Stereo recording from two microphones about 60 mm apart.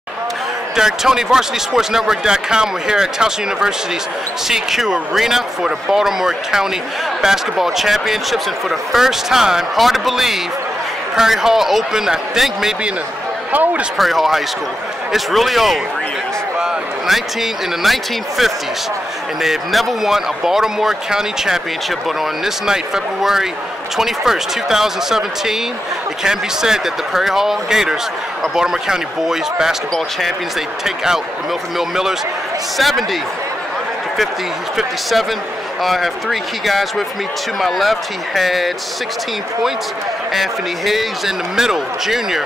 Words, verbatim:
Derek Tony, Varsity Sports Network dot com. We're here at Towson University's C Q Arena for the Baltimore County Basketball Championships, and for the first time, hard to believe, Perry Hall opened, I think maybe in the, how old is Perry Hall High School? It's really old. nineteen in the nineteen fifties, and they have never won a Baltimore County Championship, but on this night, February twenty-first, two thousand seventeen, it can be said that the Perry Hall Gators are Baltimore County boys basketball champions. They take out the Milford Mill Millers seventy to fifty, fifty-seven. I have three key guys with me. To my left, he had sixteen points. Anthony Higgs. In the middle, junior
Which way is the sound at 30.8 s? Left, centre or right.
Centre.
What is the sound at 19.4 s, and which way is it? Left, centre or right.
Speech, centre.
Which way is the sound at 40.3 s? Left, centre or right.
Centre.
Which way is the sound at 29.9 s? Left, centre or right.
Centre.